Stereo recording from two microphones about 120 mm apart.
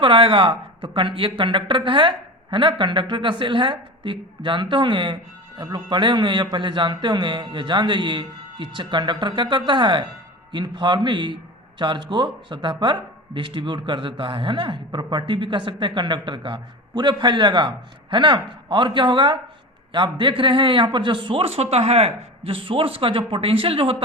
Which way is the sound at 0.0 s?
45° right (ahead or behind).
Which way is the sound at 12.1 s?
40° right (ahead or behind).